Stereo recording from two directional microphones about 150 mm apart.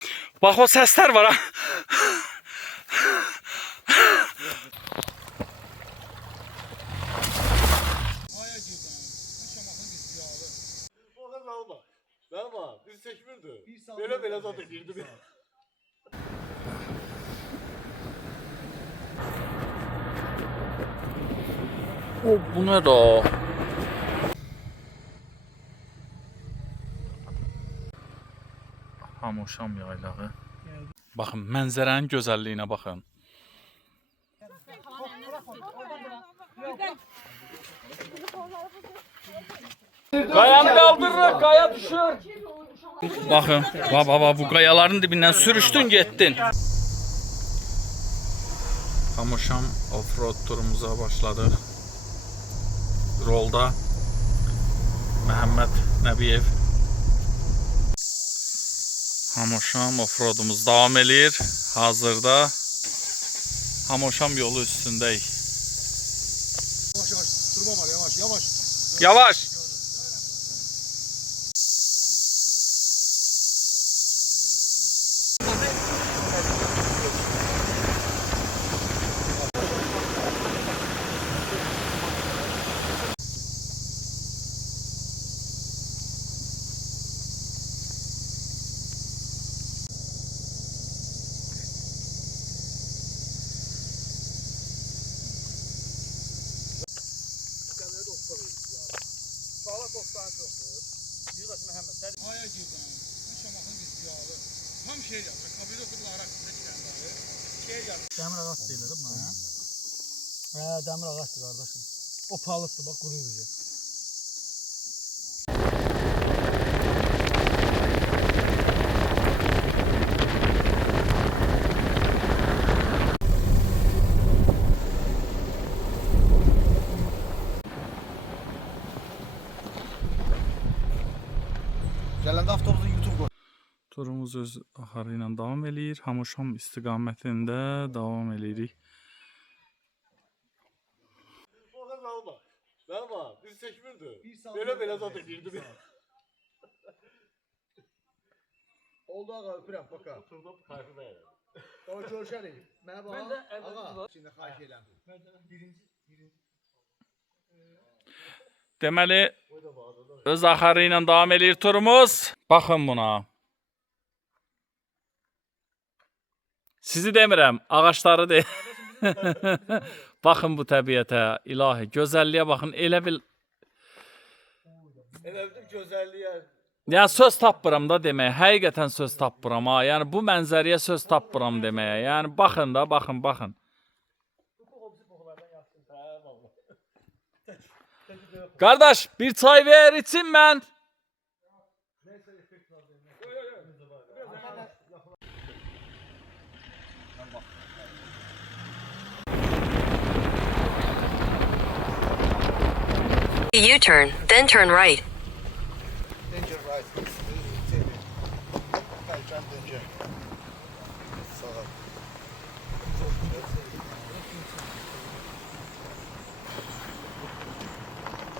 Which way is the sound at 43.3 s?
10° right (ahead or behind).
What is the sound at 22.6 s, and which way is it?
Speech, 15° right (ahead or behind).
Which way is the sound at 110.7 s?
10° left (ahead or behind).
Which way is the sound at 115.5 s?
Centre (ahead or behind).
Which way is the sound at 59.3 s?
Centre (ahead or behind).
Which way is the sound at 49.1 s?
5° left (ahead or behind).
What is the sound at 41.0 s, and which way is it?
A man's voice, 5° left (ahead or behind).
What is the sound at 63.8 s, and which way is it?
Speech, centre (ahead or behind).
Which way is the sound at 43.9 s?
Centre (ahead or behind).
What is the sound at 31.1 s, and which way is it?
Speech, centre (ahead or behind).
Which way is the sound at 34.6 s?
5° left (ahead or behind).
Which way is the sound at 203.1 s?
Centre (ahead or behind).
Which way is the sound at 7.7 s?
15° left (ahead or behind).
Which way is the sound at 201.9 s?
Centre (ahead or behind).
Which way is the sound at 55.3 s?
5° left (ahead or behind).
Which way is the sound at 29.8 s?
20° left (ahead or behind).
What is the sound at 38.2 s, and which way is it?
Speech, centre (ahead or behind).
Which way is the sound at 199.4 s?
Centre (ahead or behind).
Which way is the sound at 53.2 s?
5° left (ahead or behind).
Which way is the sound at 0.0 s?
5° right (ahead or behind).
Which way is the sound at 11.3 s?
Centre (ahead or behind).